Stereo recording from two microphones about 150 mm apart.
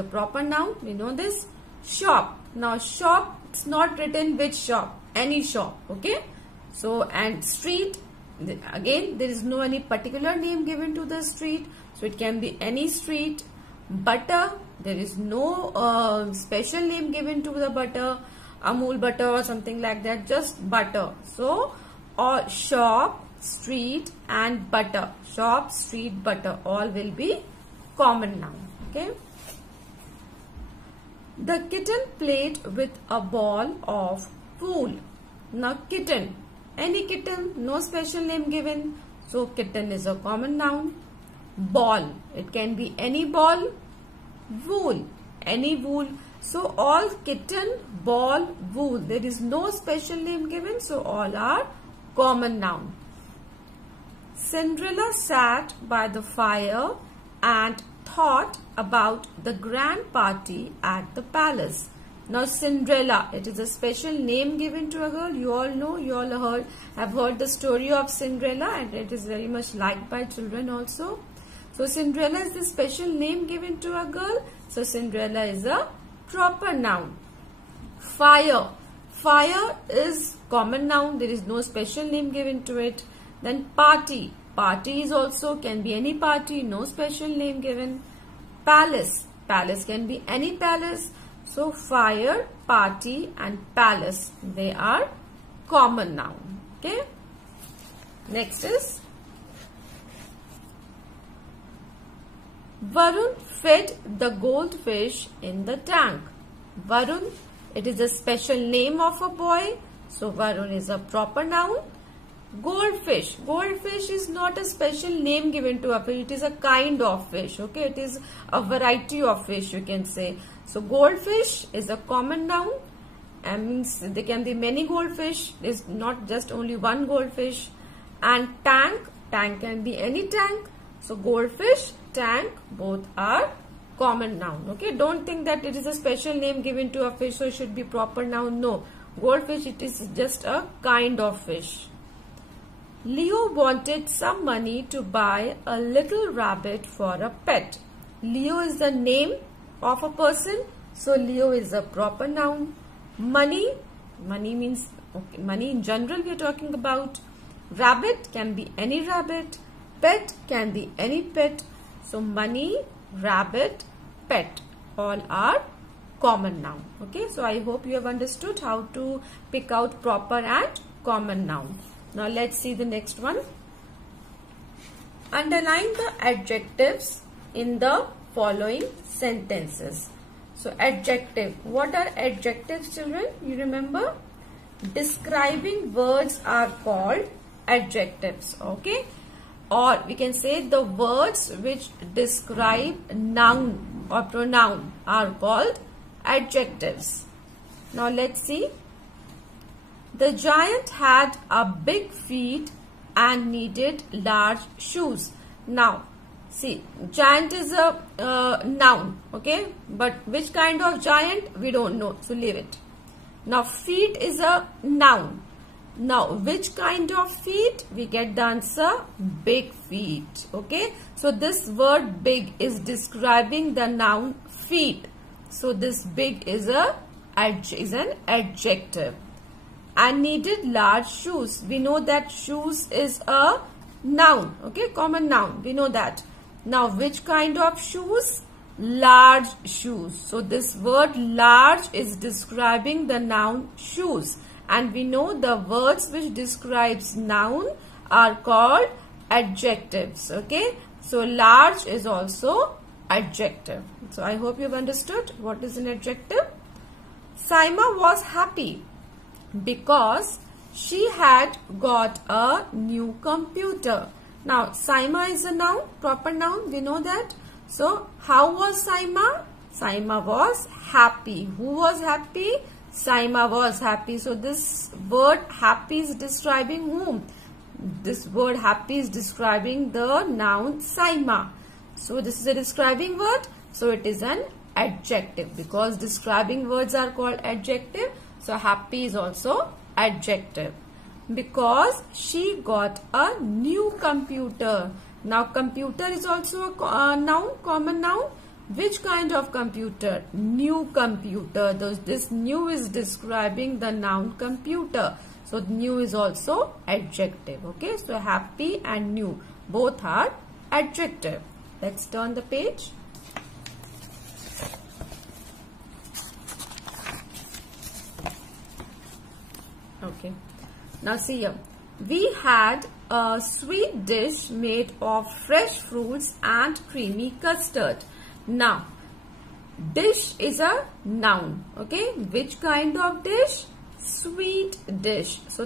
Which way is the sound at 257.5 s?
15° right (ahead or behind).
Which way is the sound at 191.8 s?
15° right (ahead or behind).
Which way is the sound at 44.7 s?
15° right (ahead or behind).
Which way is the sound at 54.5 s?
15° right (ahead or behind).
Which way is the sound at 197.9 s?
15° right (ahead or behind).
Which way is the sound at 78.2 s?
15° right (ahead or behind).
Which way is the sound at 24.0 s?
10° right (ahead or behind).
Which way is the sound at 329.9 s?
15° right (ahead or behind).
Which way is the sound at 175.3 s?
10° right (ahead or behind).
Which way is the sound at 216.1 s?
15° right (ahead or behind).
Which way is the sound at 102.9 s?
10° right (ahead or behind).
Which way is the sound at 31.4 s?
15° right (ahead or behind).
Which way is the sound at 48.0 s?
15° right (ahead or behind).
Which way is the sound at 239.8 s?
10° right (ahead or behind).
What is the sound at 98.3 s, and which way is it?
A woman's voice, 15° right (ahead or behind).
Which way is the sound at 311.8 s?
20° right (ahead or behind).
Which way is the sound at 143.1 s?
15° right (ahead or behind).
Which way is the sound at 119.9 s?
15° right (ahead or behind).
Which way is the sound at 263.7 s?
20° right (ahead or behind).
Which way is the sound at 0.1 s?
15° right (ahead or behind).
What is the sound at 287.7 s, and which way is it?
A woman's voice, 15° right (ahead or behind).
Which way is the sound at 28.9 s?
15° right (ahead or behind).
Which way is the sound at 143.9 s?
10° right (ahead or behind).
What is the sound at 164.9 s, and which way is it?
A woman's voice, 10° right (ahead or behind).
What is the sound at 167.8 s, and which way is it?
A woman's voice, 15° right (ahead or behind).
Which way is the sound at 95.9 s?
15° right (ahead or behind).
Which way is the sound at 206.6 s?
15° right (ahead or behind).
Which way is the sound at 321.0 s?
15° right (ahead or behind).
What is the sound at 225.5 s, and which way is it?
A woman's voice, 20° right (ahead or behind).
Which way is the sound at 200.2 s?
15° right (ahead or behind).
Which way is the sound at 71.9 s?
15° right (ahead or behind).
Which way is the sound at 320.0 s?
10° right (ahead or behind).